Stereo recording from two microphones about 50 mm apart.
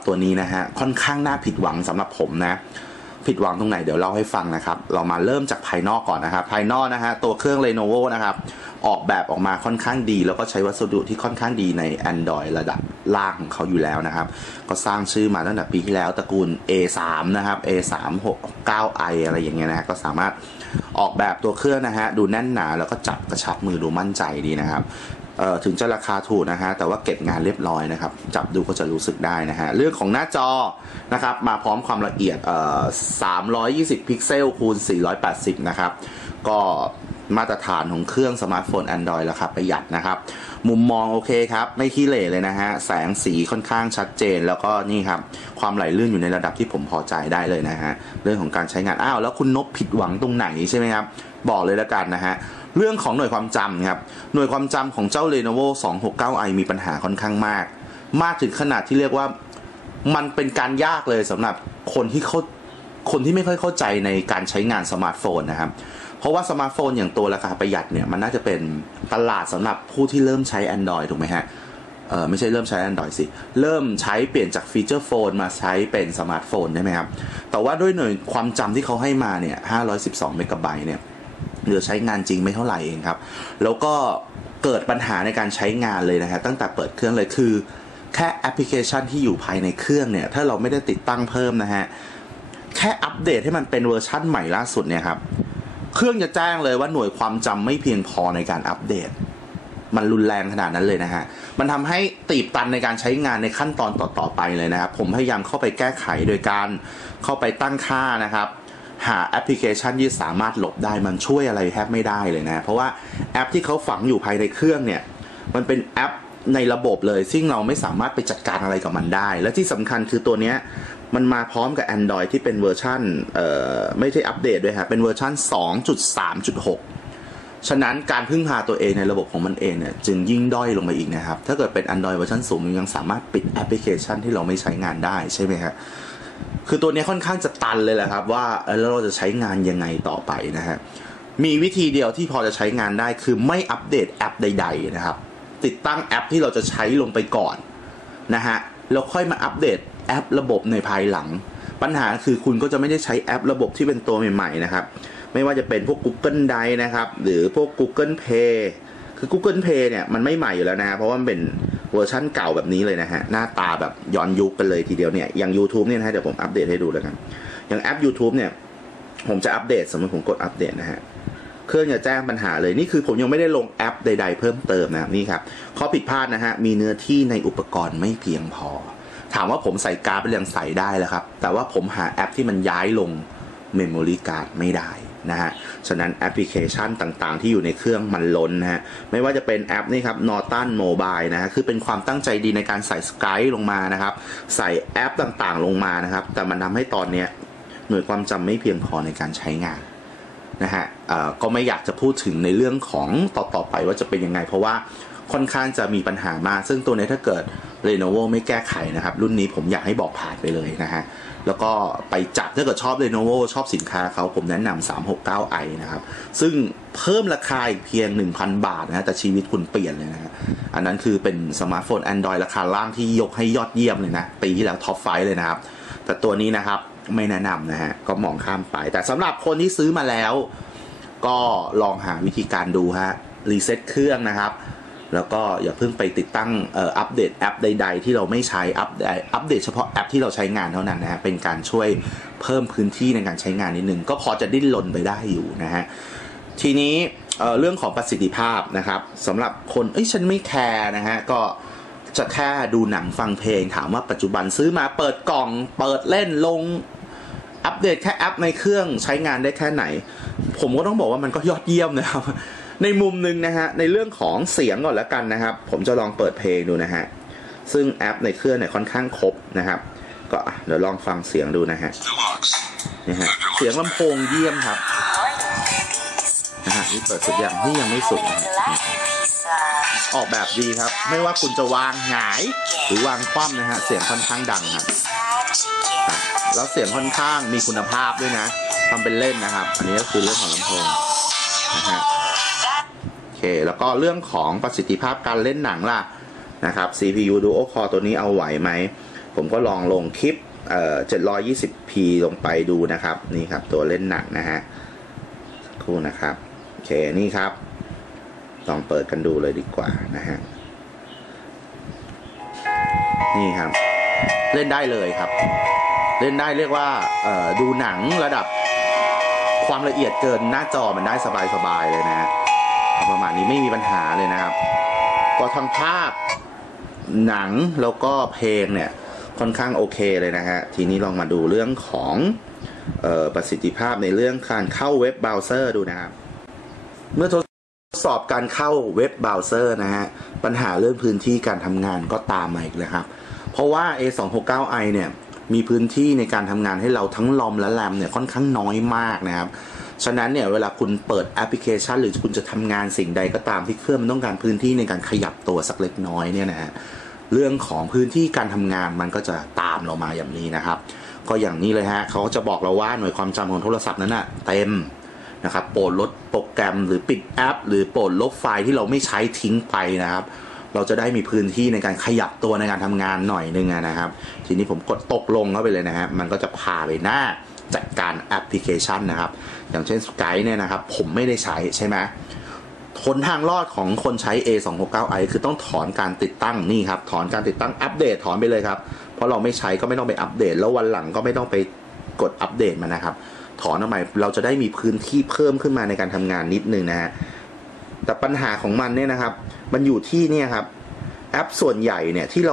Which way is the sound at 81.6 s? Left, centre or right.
Left.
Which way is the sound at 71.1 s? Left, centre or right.
Centre.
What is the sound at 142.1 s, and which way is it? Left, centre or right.
A man's voice, centre.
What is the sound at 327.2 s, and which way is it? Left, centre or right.
Speech, centre.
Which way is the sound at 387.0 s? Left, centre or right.
Right.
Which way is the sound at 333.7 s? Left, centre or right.
Centre.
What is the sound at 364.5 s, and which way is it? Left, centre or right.
Speech, centre.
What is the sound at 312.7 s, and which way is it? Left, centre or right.
Church bell, centre.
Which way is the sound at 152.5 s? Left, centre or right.
Centre.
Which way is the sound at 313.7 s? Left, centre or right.
Centre.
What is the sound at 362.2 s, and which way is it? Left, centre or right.
Speech, centre.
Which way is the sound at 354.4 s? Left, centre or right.
Centre.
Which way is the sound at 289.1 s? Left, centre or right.
Centre.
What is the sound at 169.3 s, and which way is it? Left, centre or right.
Speech, centre.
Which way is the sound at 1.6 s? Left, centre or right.
Centre.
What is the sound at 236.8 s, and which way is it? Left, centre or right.
Speech, centre.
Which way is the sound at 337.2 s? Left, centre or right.
Centre.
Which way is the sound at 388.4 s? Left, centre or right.
Centre.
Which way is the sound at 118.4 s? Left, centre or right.
Centre.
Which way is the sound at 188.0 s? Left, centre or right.
Centre.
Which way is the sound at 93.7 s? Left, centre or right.
Centre.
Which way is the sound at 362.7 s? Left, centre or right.
Right.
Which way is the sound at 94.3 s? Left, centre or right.
Centre.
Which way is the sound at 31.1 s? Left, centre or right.
Centre.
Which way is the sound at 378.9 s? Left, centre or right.
Centre.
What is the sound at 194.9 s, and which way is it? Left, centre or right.
Speech, centre.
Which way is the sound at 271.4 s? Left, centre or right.
Left.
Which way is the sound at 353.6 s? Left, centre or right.
Left.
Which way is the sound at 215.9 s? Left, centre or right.
Left.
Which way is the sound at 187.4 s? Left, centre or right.
Centre.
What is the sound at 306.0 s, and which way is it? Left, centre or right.
Speech, left.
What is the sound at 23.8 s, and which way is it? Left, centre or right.
Speech, centre.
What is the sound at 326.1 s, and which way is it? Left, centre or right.
Buzzer, centre.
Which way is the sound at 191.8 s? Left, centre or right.
Centre.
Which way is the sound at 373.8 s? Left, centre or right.
Centre.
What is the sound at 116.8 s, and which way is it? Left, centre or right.
A man's voice, centre.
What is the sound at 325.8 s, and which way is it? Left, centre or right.
Speech, centre.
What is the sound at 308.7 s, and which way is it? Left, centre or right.
Speech, centre.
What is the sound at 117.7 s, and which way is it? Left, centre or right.
Speech, centre.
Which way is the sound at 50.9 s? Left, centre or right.
Centre.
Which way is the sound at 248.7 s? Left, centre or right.
Centre.